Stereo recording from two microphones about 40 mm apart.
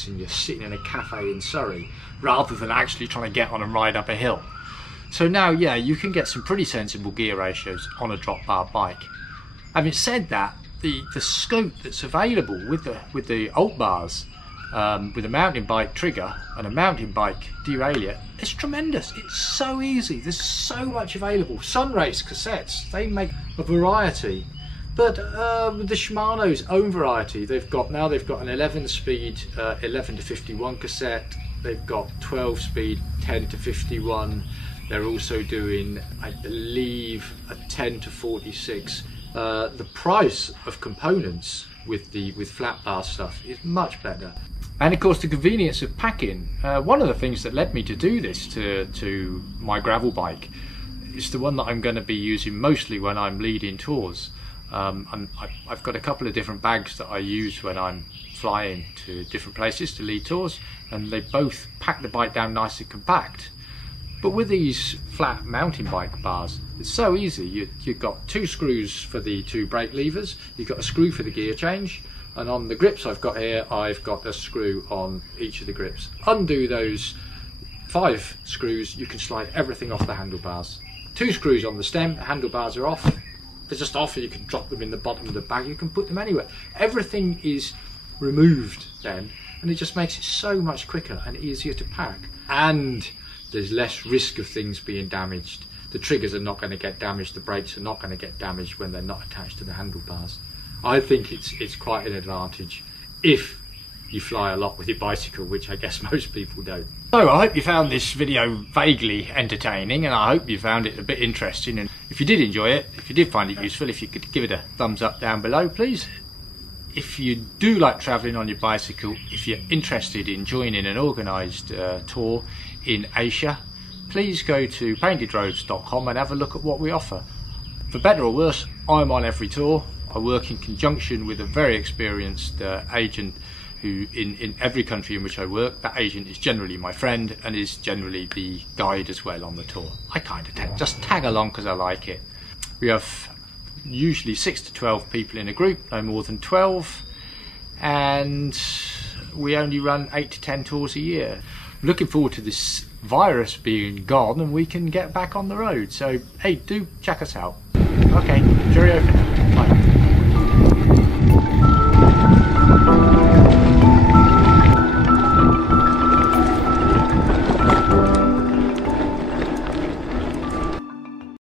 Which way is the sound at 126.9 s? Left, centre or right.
Centre.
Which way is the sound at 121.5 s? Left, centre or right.
Centre.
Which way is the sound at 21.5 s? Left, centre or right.
Centre.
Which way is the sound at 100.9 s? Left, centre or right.
Centre.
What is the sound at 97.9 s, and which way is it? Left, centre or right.
Speech, right.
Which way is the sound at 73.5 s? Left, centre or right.
Centre.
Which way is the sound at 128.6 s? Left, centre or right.
Centre.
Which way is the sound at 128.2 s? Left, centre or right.
Right.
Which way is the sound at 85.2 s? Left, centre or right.
Centre.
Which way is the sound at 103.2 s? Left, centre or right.
Centre.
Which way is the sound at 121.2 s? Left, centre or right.
Right.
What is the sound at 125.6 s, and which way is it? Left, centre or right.
Speech, centre.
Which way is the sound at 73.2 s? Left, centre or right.
Right.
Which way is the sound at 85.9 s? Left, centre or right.
Centre.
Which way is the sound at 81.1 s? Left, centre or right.
Centre.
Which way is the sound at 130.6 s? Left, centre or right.
Centre.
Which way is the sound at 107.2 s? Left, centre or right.
Centre.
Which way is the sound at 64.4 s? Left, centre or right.
Centre.